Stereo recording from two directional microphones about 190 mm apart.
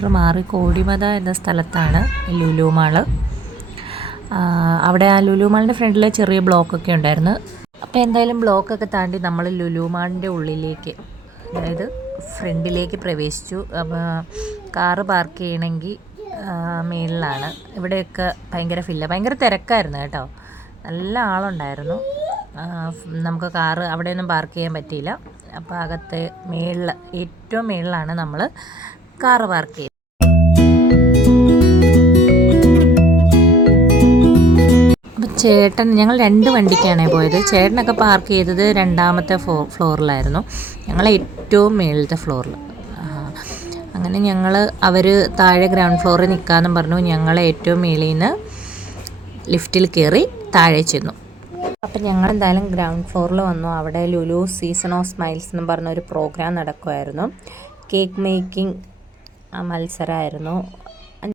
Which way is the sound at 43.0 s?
20° right (ahead or behind).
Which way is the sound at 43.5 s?
15° right (ahead or behind).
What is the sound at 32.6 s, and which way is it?
Music, centre (ahead or behind).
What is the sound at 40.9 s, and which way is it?
Speech, 20° right (ahead or behind).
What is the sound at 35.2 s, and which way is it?
A woman's voice, 20° right (ahead or behind).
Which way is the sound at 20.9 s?
15° right (ahead or behind).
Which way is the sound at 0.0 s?
25° right (ahead or behind).